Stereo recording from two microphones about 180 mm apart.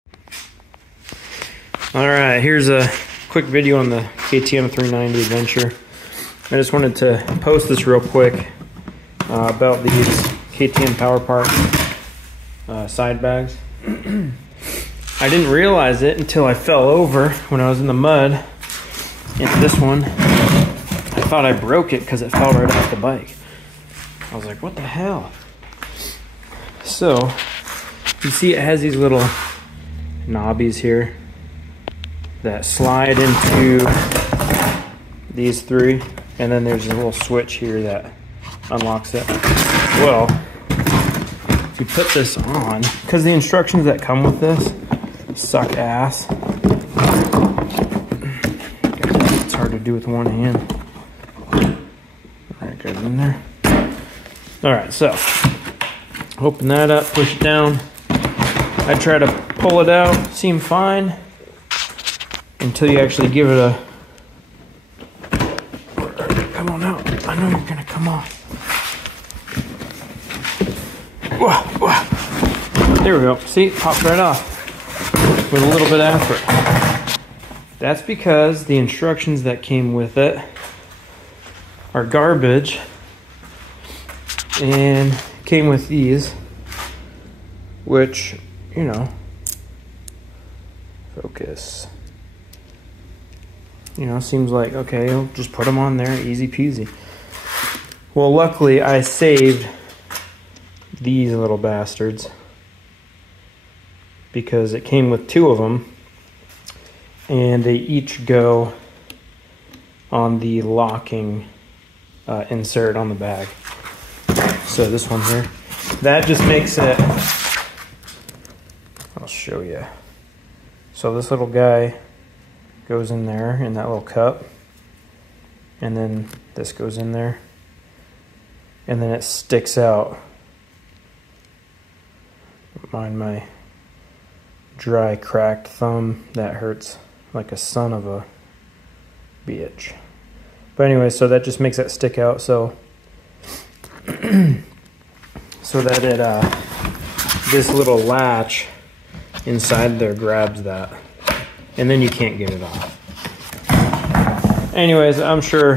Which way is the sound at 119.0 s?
10° right (ahead or behind).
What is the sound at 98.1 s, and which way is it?
Speech, 15° right (ahead or behind).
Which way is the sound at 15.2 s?
5° left (ahead or behind).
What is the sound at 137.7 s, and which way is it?
Speech, 5° right (ahead or behind).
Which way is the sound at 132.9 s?
5° right (ahead or behind).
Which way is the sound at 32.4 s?
10° left (ahead or behind).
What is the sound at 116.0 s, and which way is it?
Speech, 15° left (ahead or behind).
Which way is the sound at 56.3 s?
5° right (ahead or behind).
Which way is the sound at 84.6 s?
10° right (ahead or behind).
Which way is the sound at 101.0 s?
5° left (ahead or behind).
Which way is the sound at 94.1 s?
25° right (ahead or behind).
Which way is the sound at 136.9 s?
Centre (ahead or behind).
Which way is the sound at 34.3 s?
10° right (ahead or behind).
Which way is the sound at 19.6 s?
10° left (ahead or behind).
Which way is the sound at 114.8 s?
20° left (ahead or behind).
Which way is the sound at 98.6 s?
5° right (ahead or behind).